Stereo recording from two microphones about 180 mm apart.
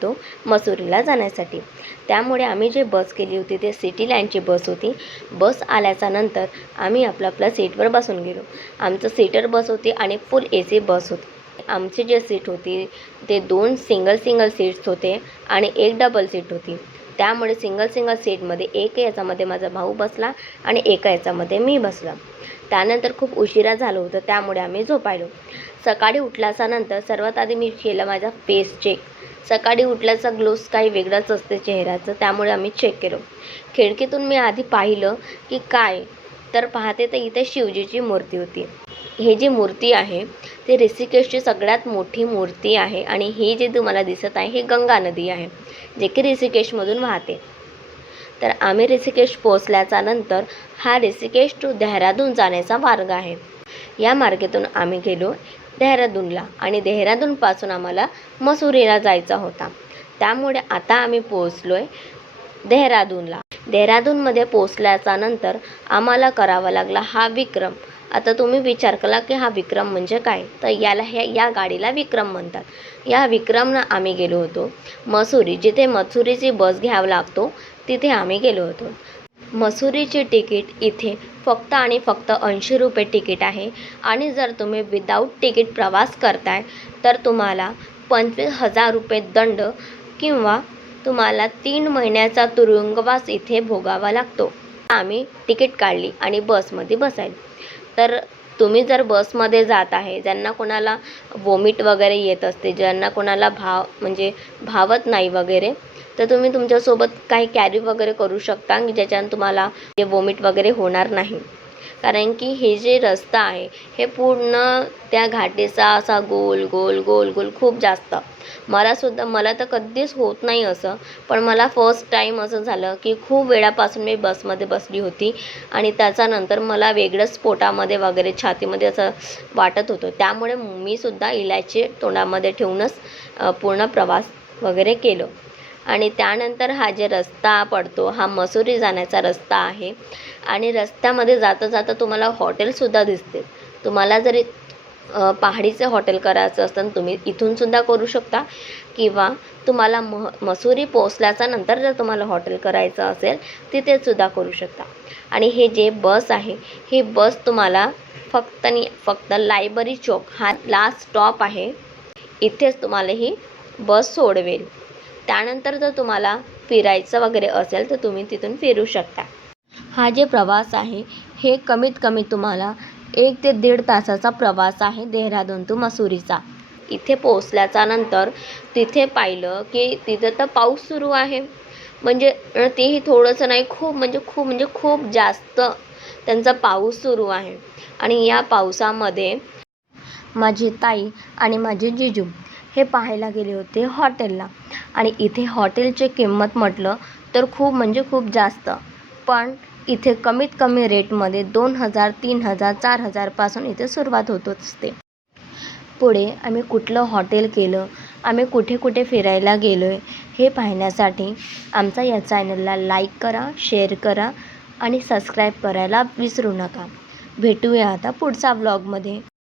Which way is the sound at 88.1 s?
Centre (ahead or behind).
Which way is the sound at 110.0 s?
5° right (ahead or behind).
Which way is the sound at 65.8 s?
5° right (ahead or behind).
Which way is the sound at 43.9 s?
Centre (ahead or behind).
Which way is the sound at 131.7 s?
Centre (ahead or behind).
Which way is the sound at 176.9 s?
Centre (ahead or behind).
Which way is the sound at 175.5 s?
15° right (ahead or behind).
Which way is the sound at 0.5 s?
10° right (ahead or behind).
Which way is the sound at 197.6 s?
5° right (ahead or behind).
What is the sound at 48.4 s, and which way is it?
A woman's voice, 5° right (ahead or behind).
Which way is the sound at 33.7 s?
Centre (ahead or behind).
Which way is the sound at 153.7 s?
5° right (ahead or behind).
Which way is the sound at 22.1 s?
15° right (ahead or behind).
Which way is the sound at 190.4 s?
25° right (ahead or behind).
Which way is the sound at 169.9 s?
35° right (ahead or behind).